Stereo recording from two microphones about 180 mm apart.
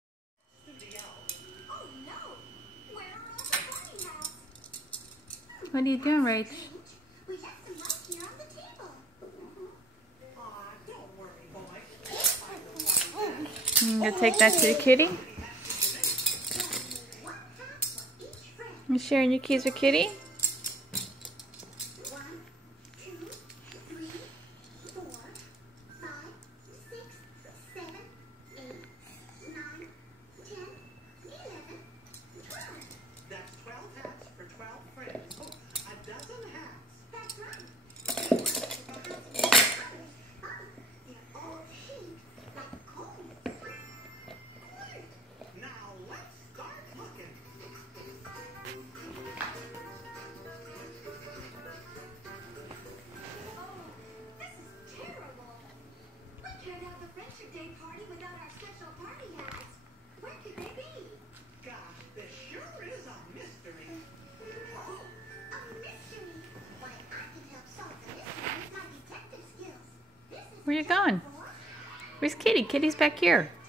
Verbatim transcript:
What are you doing, Rach? We have some light here on the table. Aw, don't worry, boy. You gonna take that to the kitty? You sharing your keys with Kitty? Where you going? Where's Kitty? Kitty's back here.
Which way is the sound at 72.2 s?
Centre (ahead or behind).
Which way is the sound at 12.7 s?
Centre (ahead or behind).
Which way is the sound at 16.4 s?
Centre (ahead or behind).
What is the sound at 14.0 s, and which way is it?
Speech, 5° right (ahead or behind).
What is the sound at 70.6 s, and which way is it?
A woman's voice, centre (ahead or behind).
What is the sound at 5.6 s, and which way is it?
Speech, 20° left (ahead or behind).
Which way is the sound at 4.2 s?
10° left (ahead or behind).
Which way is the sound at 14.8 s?
10° left (ahead or behind).